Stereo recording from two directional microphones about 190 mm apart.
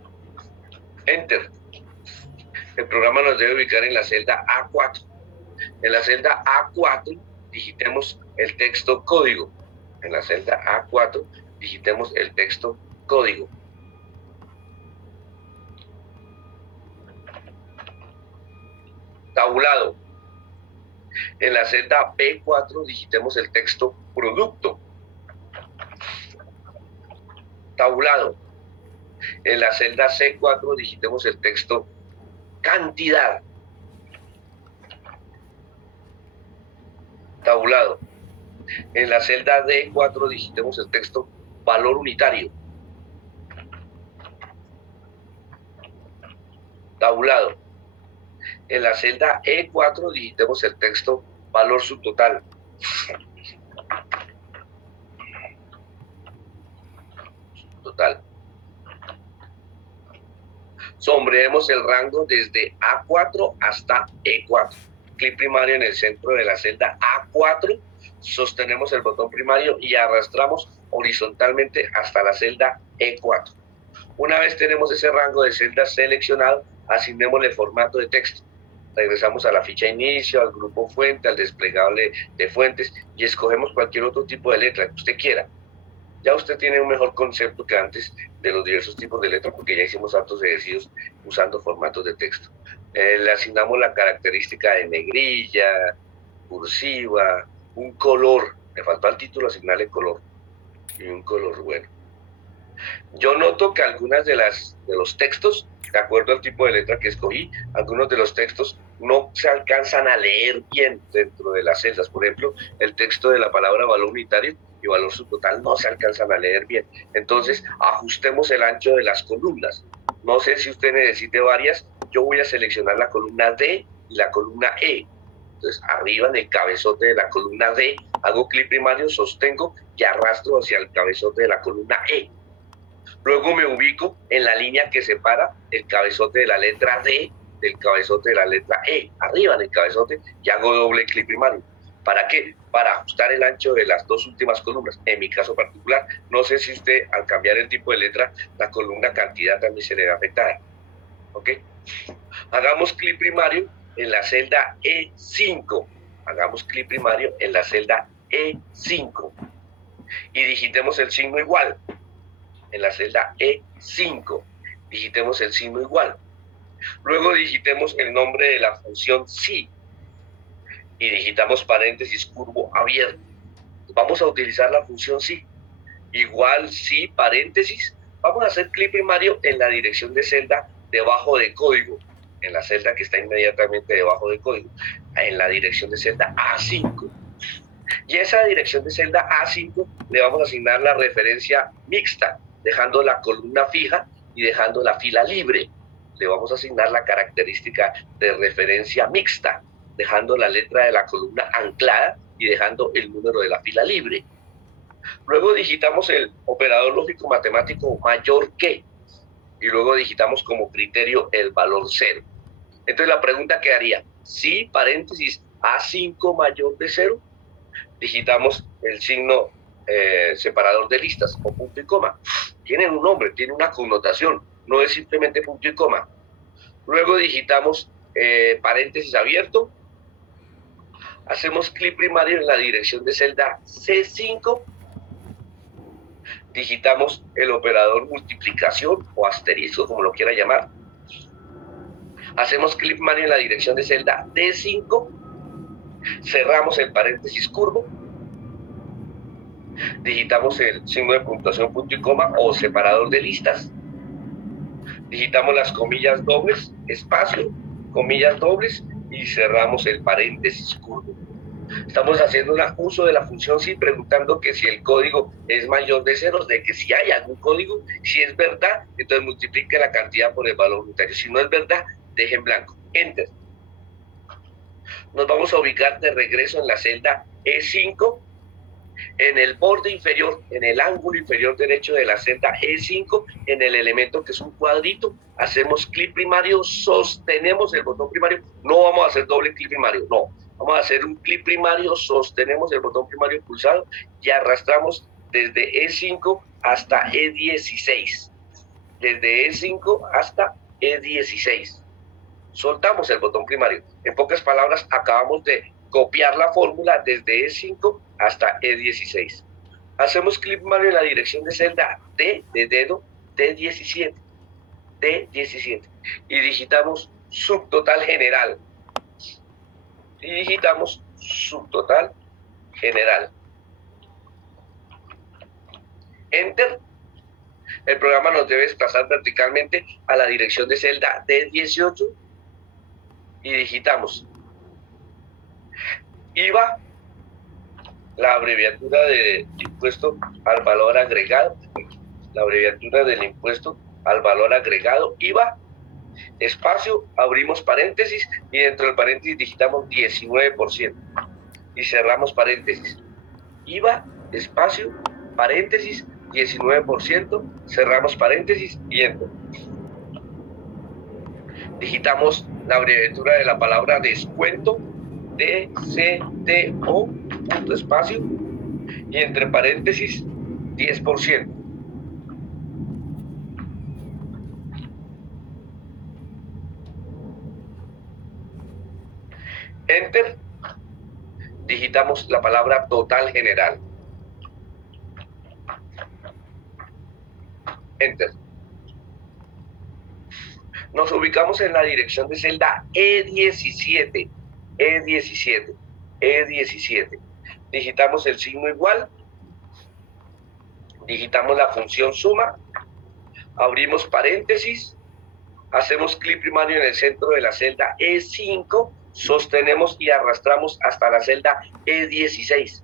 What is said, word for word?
Enter. El programa nos debe ubicar en la celda A cuatro. En la celda A cuatro digitemos el texto código. En la celda A cuatro digitemos el texto código. Tabulado. En la celda B cuatro digitemos el texto producto. Tabulado. En la celda C cuatro digitemos el texto cantidad. Tabulado. En la celda D cuatro digitemos el texto valor unitario. Tabulado. En la celda E cuatro digitemos el texto valor subtotal. Total. Sombreemos el rango desde A cuatro hasta E cuatro. Clic primario en el centro de la celda A cuatro, sostenemos el botón primario y arrastramos horizontalmente hasta la celda E cuatro. Una vez tenemos ese rango de celdas seleccionado, asignémosle formato de texto. Regresamos a la ficha inicio, al grupo fuente, al desplegable de fuentes y escogemos cualquier otro tipo de letra que usted quiera. Ya usted tiene un mejor concepto que antes de los diversos tipos de letras porque ya hicimos hartos ejercicios usando formatos de texto. Eh, le asignamos la característica de negrilla, cursiva, un color. Me faltó al título asignarle color. Y un color bueno. Yo noto que algunas de las de los textos, de acuerdo al tipo de letra que escogí, algunos de los textos no se alcanzan a leer bien dentro de las celdas. Por ejemplo, el texto de la palabra valor unitario y valor subtotal no se alcanzan a leer bien. Entonces, ajustemos el ancho de las columnas. No sé si usted necesite varias. Yo voy a seleccionar la columna D y la columna E. Entonces, arriba en el cabezote de la columna D, hago clic primario, sostengo y arrastro hacia el cabezote de la columna E. Luego me ubico en la línea que separa el cabezote de la letra D del cabezote de la letra E. Arriba en el cabezote y hago doble clic primario. ¿Para qué? Para ajustar el ancho de las dos últimas columnas. En mi caso particular, no sé si usted al cambiar el tipo de letra, la columna cantidad también se le ve afectada. ¿Ok? Hagamos clic primario en la celda E cinco. Hagamos clic primario en la celda E cinco. Y digitemos el signo igual. En la celda E cinco. Digitemos el signo igual. Luego digitemos el nombre de la función si. Y digitamos paréntesis curvo abierto. Vamos a utilizar la función si. Igual si paréntesis. Vamos a hacer clic primario en la dirección de celda debajo de código. En la celda que está inmediatamente debajo de código. En la dirección de celda A cinco. Y esa dirección de celda A cinco le vamos a asignar la referencia mixta, dejando la columna fija y dejando la fila libre. Le vamos a asignar la característica de referencia mixta, dejando la letra de la columna anclada y dejando el número de la fila libre. Luego digitamos el operador lógico matemático mayor que. y luego digitamos como criterio el valor cero. Entonces la pregunta quedaría, si paréntesis A cinco mayor de cero, digitamos el signo eh, separador de listas o punto y coma. Tienen un nombre, tiene una connotación, no es simplemente punto y coma. Luego digitamos eh, paréntesis abierto, hacemos clic primario en la dirección de celda C cinco, digitamos el operador multiplicación o asterisco, como lo quiera llamar, hacemos clic primario en la dirección de celda D cinco, cerramos el paréntesis curvo, digitamos el signo de puntuación punto y coma o separador de listas, digitamos las comillas dobles, espacio, comillas dobles y cerramos el paréntesis curvo. Estamos haciendo un uso de la función sí, preguntando que si el código es mayor de ceros, de que si hay algún código, si es verdad, entonces multiplique la cantidad por el valor unitario. Si no es verdad, deje en blanco. Enter. Nos vamos a ubicar de regreso en la celda E cinco. En el borde inferior, en el ángulo inferior derecho de la celda E cinco, en el elemento que es un cuadrito, hacemos clic primario, sostenemos el botón primario, no vamos a hacer doble clic primario, no, vamos a hacer un clic primario, sostenemos el botón primario pulsado y arrastramos desde E cinco hasta E dieciséis, desde E cinco hasta E dieciséis, soltamos el botón primario. En pocas palabras, acabamos de copiar la fórmula desde E cinco hasta E dieciséis. Hacemos clic primario en la dirección de celda D de dedo, D diecisiete, D diecisiete, y digitamos subtotal general. Y digitamos subtotal general. Enter. El programa nos debe desplazar verticalmente a la dirección de celda D dieciocho y digitamos I V A, la abreviatura del impuesto al valor agregado, la abreviatura del impuesto al valor agregado, I V A, espacio, abrimos paréntesis y dentro del paréntesis digitamos diecinueve por ciento y cerramos paréntesis. I V A, espacio, paréntesis, diecinueve por ciento, cerramos paréntesis y enter. Digitamos la abreviatura de la palabra descuento, D C T O, punto espacio, y entre paréntesis diez por ciento. Enter. Digitamos la palabra total general. Enter. Nos ubicamos en la dirección de celda E diecisiete. E diecisiete, E diecisiete. Digitamos el signo igual, digitamos la función suma, abrimos paréntesis, hacemos clic primario en el centro de la celda E cinco, sostenemos y arrastramos hasta la celda E dieciséis.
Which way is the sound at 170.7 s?
50° right (ahead or behind).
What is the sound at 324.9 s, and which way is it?
Tick-tock, 50° right (ahead or behind).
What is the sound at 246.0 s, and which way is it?
A man's voice, 50° right (ahead or behind).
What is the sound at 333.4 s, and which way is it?
Speech, 50° right (ahead or behind).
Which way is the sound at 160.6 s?
50° right (ahead or behind).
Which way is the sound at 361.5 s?
50° right (ahead or behind).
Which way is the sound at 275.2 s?
50° right (ahead or behind).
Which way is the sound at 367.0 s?
50° right (ahead or behind).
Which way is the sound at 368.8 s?
50° right (ahead or behind).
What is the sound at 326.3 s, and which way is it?
Speech, 50° right (ahead or behind).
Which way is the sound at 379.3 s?
50° right (ahead or behind).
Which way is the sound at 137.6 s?
50° right (ahead or behind).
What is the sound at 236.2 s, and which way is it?
A man's voice, 50° right (ahead or behind).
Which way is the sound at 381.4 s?
50° right (ahead or behind).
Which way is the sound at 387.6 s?
50° right (ahead or behind).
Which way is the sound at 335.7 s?
50° right (ahead or behind).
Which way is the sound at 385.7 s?
50° right (ahead or behind).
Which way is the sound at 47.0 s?
50° right (ahead or behind).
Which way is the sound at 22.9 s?
50° right (ahead or behind).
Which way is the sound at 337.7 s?
50° right (ahead or behind).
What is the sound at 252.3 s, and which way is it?
A man's voice, 50° right (ahead or behind).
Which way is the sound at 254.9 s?
50° right (ahead or behind).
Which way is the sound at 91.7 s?
50° right (ahead or behind).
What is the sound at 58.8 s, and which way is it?
Tick-tock, 50° right (ahead or behind).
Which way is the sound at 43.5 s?
50° right (ahead or behind).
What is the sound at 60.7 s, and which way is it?
Speech, 50° right (ahead or behind).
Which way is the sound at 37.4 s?
50° right (ahead or behind).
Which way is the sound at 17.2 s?
50° right (ahead or behind).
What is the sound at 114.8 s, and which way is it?
A man's voice, 50° right (ahead or behind).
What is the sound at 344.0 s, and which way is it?
A man's voice, 50° right (ahead or behind).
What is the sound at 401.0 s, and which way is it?
A man's voice, 50° right (ahead or behind).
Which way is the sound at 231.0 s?
50° right (ahead or behind).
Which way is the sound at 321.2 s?
50° right (ahead or behind).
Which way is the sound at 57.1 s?
50° right (ahead or behind).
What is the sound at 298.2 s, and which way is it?
A man's voice, 50° right (ahead or behind).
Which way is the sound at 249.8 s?
50° right (ahead or behind).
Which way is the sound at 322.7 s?
50° right (ahead or behind).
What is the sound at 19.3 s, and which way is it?
A man's voice, 50° right (ahead or behind).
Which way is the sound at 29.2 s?
50° right (ahead or behind).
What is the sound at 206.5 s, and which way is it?
Speech, 50° right (ahead or behind).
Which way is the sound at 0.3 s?
50° right (ahead or behind).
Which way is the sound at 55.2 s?
50° right (ahead or behind).